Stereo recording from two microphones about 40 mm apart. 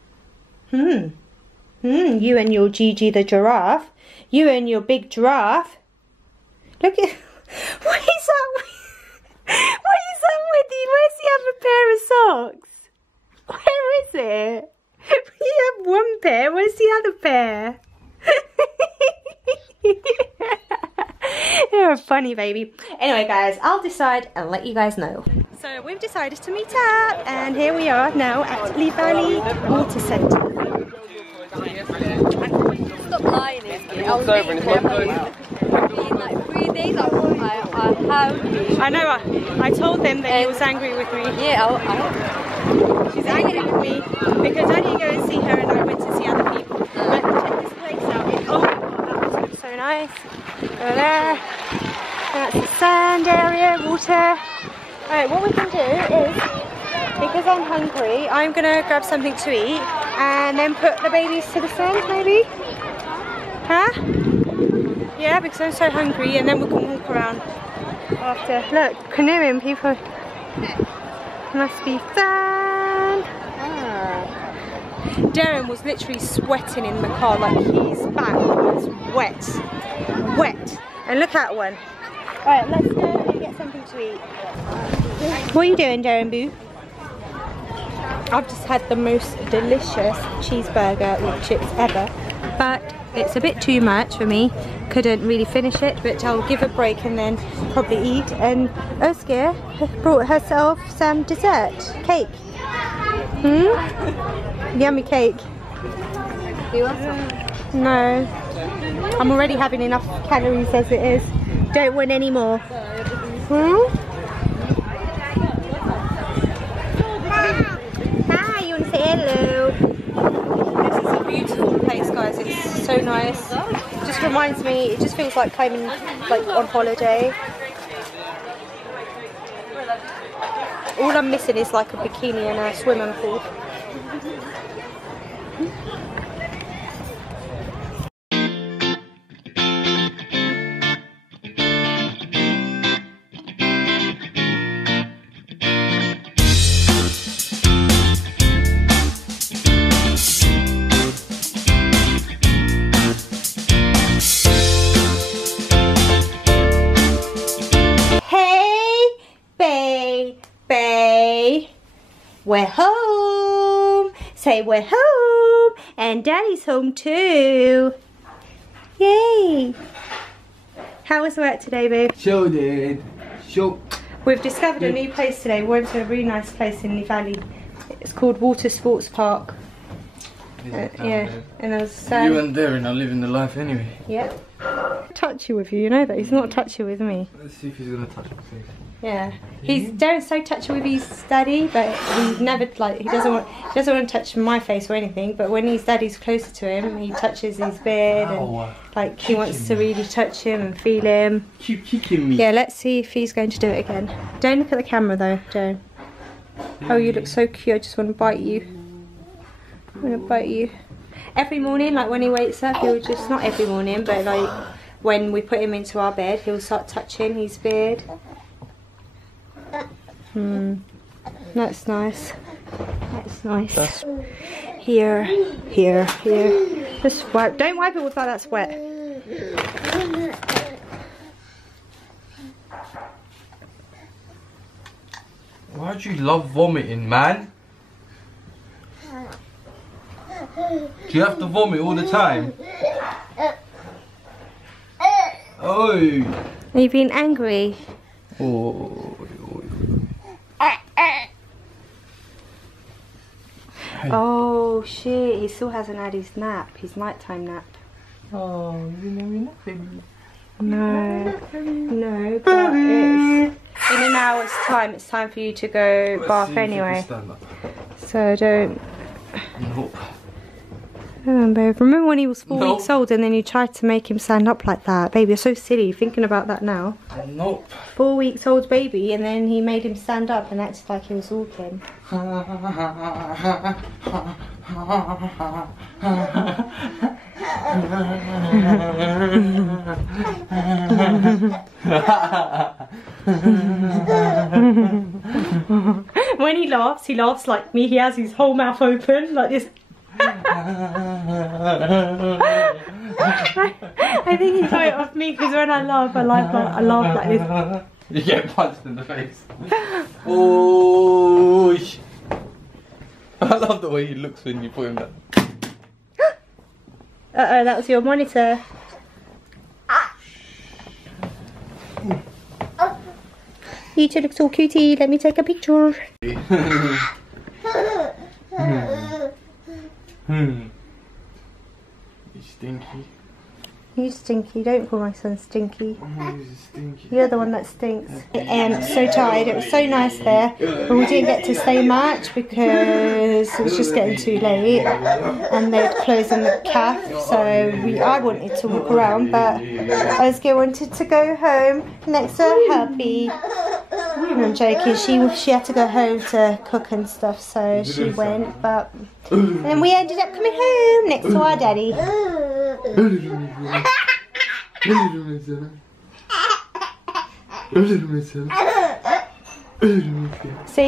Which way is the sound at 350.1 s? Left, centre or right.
Centre.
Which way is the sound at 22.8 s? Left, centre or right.
Right.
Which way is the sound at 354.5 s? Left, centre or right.
Centre.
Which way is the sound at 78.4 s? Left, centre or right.
Left.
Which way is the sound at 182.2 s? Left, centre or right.
Right.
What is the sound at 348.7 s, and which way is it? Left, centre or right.
Speech, centre.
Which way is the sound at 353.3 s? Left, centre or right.
Left.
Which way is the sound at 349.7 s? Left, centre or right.
Left.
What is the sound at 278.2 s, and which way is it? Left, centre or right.
Speech, left.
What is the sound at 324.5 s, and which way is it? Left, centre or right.
Speech, centre.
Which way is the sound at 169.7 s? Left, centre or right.
Left.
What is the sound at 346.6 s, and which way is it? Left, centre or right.
Speech, centre.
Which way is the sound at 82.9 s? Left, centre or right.
Centre.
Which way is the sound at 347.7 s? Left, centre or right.
Centre.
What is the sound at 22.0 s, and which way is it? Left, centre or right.
Speech, right.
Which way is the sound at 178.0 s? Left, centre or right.
Right.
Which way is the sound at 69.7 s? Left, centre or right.
Right.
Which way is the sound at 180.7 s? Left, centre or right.
Right.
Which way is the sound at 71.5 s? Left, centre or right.
Right.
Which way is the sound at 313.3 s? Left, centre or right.
Centre.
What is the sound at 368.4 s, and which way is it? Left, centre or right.
Laughter, centre.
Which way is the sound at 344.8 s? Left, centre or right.
Left.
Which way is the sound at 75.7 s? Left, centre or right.
Centre.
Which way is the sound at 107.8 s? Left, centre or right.
Centre.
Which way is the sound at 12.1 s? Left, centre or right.
Right.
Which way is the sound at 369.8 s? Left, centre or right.
Centre.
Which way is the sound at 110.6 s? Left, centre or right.
Right.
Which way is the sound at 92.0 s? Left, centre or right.
Right.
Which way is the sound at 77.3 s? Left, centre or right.
Centre.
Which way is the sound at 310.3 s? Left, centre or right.
Centre.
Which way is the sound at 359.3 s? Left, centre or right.
Centre.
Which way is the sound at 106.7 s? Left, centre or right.
Left.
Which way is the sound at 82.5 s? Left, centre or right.
Centre.